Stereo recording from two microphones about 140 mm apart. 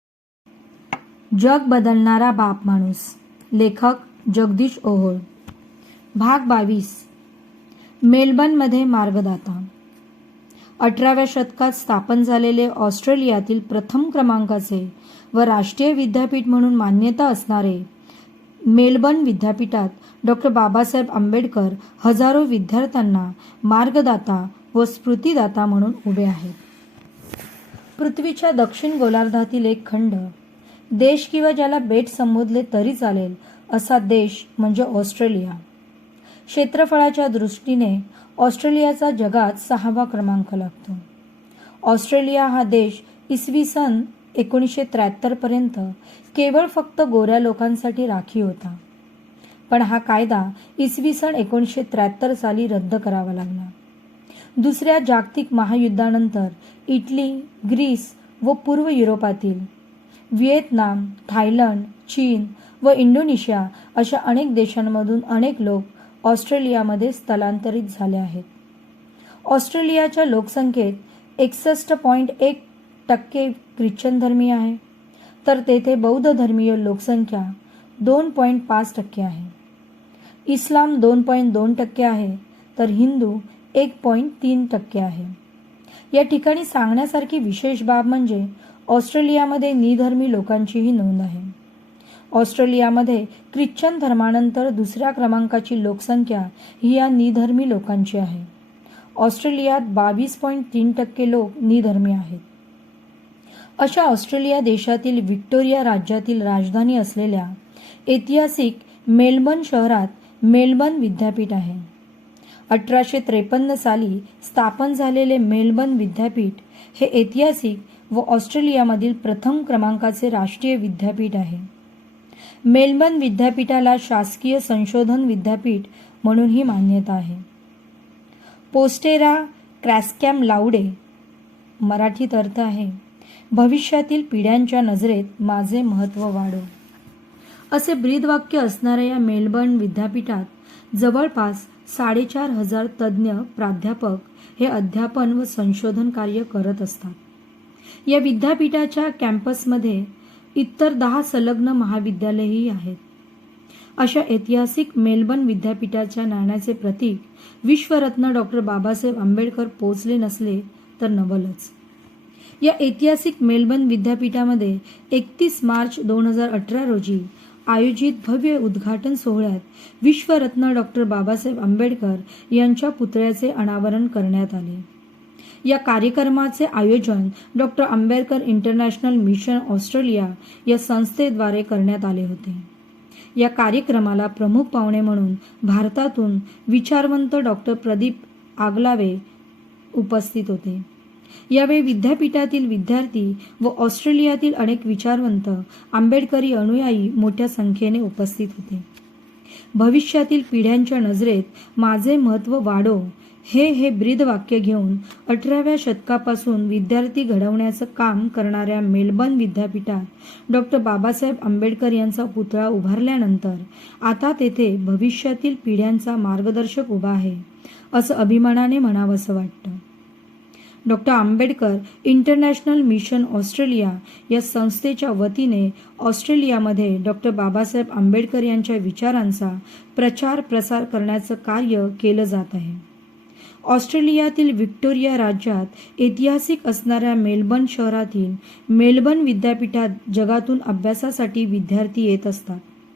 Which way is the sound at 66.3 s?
35° left (ahead or behind).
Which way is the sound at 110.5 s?
40° left (ahead or behind).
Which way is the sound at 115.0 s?
45° left (ahead or behind).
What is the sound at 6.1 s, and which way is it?
A woman's voice, 30° left (ahead or behind).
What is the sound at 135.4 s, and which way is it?
A woman's voice, 35° left (ahead or behind).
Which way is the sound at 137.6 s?
35° left (ahead or behind).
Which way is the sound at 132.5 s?
55° left (ahead or behind).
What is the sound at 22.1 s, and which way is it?
A woman's voice, 30° left (ahead or behind).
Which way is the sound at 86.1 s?
35° left (ahead or behind).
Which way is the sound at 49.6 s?
35° left (ahead or behind).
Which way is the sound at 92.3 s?
30° left (ahead or behind).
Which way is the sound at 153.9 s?
35° left (ahead or behind).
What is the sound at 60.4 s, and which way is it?
A woman's voice, 30° left (ahead or behind).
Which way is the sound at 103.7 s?
30° left (ahead or behind).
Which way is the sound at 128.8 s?
55° left (ahead or behind).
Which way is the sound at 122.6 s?
50° left (ahead or behind).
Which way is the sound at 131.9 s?
50° left (ahead or behind).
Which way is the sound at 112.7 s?
40° left (ahead or behind).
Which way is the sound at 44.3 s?
30° left (ahead or behind).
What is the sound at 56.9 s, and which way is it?
A woman's voice, 40° left (ahead or behind).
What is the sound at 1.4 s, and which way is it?
A woman's voice, 25° left (ahead or behind).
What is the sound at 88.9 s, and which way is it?
A woman's voice, 30° left (ahead or behind).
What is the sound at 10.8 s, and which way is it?
A woman's voice, 35° left (ahead or behind).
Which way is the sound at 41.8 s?
30° left (ahead or behind).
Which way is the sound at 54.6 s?
30° left (ahead or behind).